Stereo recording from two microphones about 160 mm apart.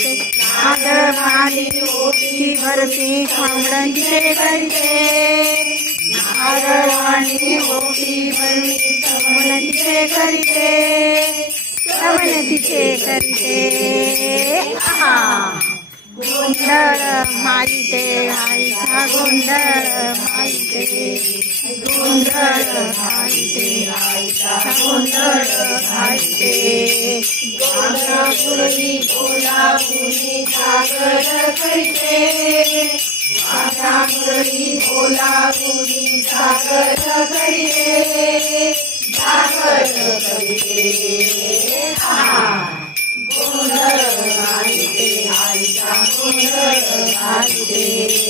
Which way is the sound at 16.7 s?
15° right (ahead or behind).